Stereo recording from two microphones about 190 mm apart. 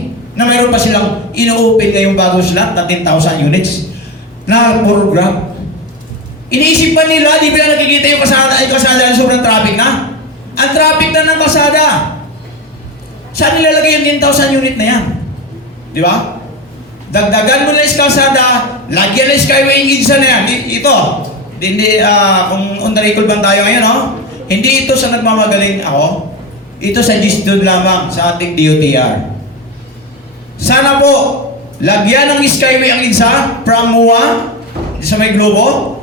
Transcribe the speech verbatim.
na mayroon pa silang ino-open ngayong bagong slot na ten thousand units na for Grab. Iniisip pa nila, di ba na nakikita yung kasada, yung kasada na sobrang traffic na? Ang traffic na ng kasada. Saan nilalagay yung ten thousand unit na yan? Di ba? Dagdagan mo na yung kasada, lagyan na yung skyway yung EDSA na yan. Ito, hindi, uh, kung on the record bang tayo ngayon, no? Hindi ito sa nagmamagaling ako. Ito sa gisdod lamang sa ating D O T R. Sana po, lagyan ng skyway ang EDSA from M U A, sa may globo,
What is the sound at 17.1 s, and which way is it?
Speech, 55° left (ahead or behind).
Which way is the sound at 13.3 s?
55° left (ahead or behind).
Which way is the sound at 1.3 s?
55° left (ahead or behind).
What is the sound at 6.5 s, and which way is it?
Speech, 55° left (ahead or behind).